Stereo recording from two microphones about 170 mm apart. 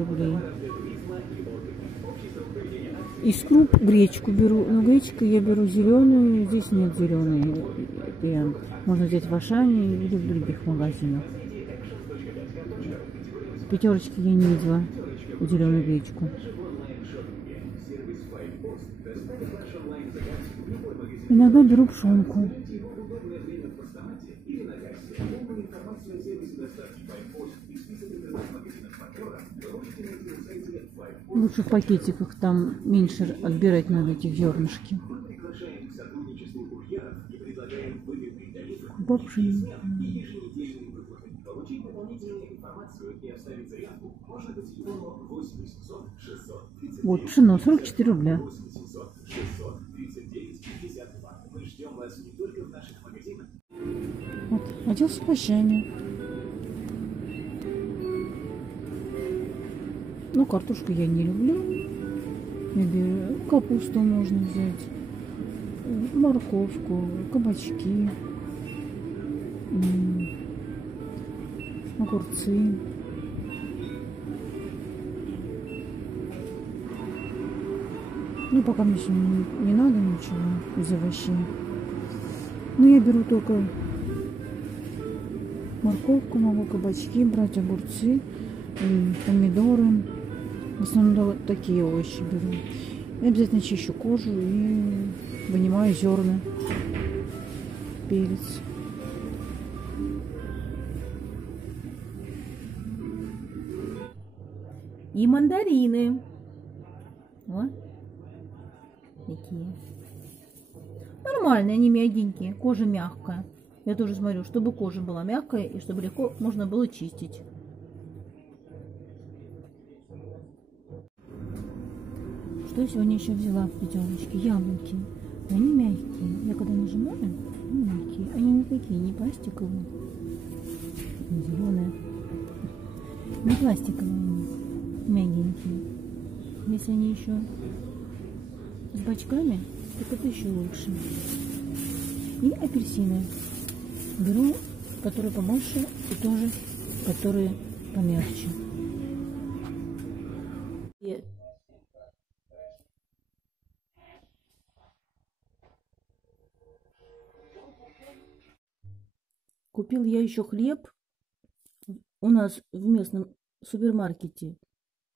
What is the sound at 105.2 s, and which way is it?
Speech, 10° left (ahead or behind).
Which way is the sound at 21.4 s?
10° left (ahead or behind).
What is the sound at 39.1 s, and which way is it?
Speech, 10° left (ahead or behind).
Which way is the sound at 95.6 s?
5° right (ahead or behind).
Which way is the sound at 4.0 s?
30° left (ahead or behind).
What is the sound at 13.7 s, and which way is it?
Speech, 10° left (ahead or behind).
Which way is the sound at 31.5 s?
5° left (ahead or behind).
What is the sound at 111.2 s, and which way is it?
Speech, 10° left (ahead or behind).